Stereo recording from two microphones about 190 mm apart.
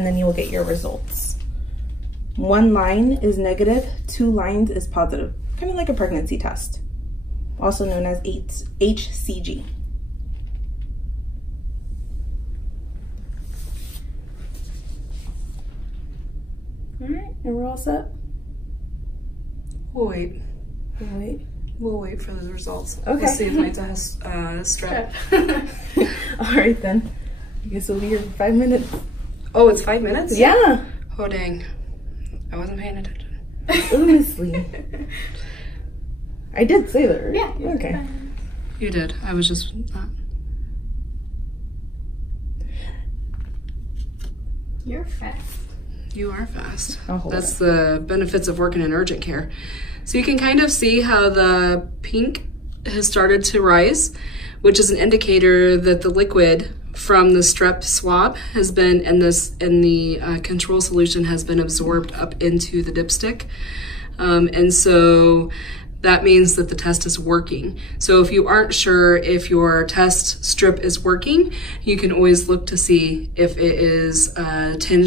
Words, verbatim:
and then you will get your results. One line is negative, two lines is positive. Kind of like a pregnancy test, also known as H C G. All right, and we're all set. We'll wait. We'll wait. We'll wait for the results. Okay. We'll see if my test uh, strep. All right then. I guess we'll be here for five minutes. Oh, it's five minutes? Yeah. Oh dang. I wasn't paying attention. Honestly. I did say that, right? Yeah. Okay. You did. I was just not. You're fast. You are fast. That's the benefits of working in urgent care. So you can kind of see how the pink has started to rise, which is an indicator that the liquid from the strep swab has been, and this and the uh, control solution has been absorbed up into the dipstick. Um, and so that means that the test is working. So if you aren't sure if your test strip is working, you can always look to see if it is uh, tinged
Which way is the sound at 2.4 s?
35° left (ahead or behind).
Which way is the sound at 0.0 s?
40° left (ahead or behind).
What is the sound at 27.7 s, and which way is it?
A woman's voice, 40° left (ahead or behind).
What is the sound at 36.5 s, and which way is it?
A woman's voice, 45° left (ahead or behind).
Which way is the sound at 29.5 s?
10° left (ahead or behind).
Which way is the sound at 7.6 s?
40° left (ahead or behind).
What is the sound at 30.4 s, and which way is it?
A woman's voice, 40° left (ahead or behind).